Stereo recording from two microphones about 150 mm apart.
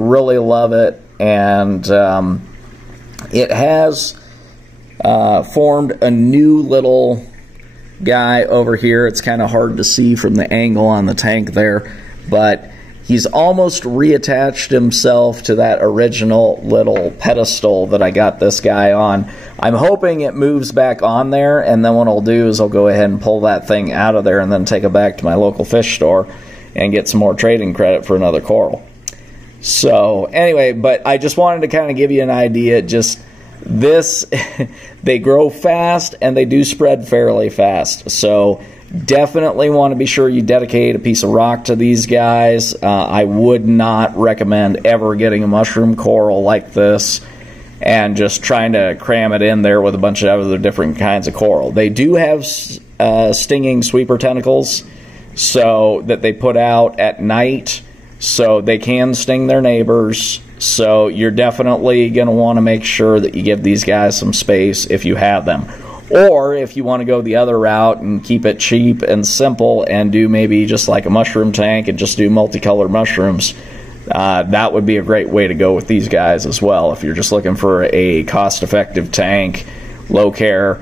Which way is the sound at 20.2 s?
Centre (ahead or behind).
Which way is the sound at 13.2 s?
25° right (ahead or behind).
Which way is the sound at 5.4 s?
20° right (ahead or behind).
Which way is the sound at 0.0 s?
Centre (ahead or behind).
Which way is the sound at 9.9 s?
25° right (ahead or behind).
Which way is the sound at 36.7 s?
5° right (ahead or behind).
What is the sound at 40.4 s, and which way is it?
Speech, centre (ahead or behind).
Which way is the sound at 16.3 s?
25° right (ahead or behind).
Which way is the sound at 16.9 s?
5° right (ahead or behind).